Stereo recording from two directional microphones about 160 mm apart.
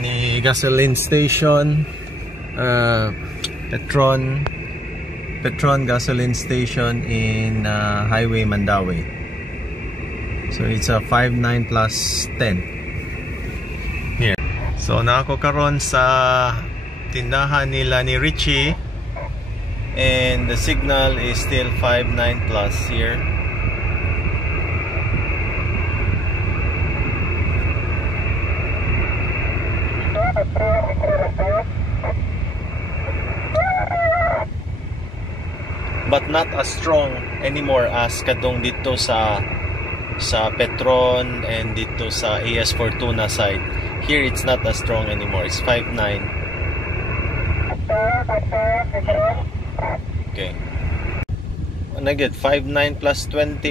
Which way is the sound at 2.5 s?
20° right (ahead or behind).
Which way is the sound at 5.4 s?
Centre (ahead or behind).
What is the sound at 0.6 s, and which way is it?
Speech, 15° right (ahead or behind).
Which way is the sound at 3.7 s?
10° right (ahead or behind).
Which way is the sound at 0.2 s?
35° right (ahead or behind).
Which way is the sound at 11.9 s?
5° right (ahead or behind).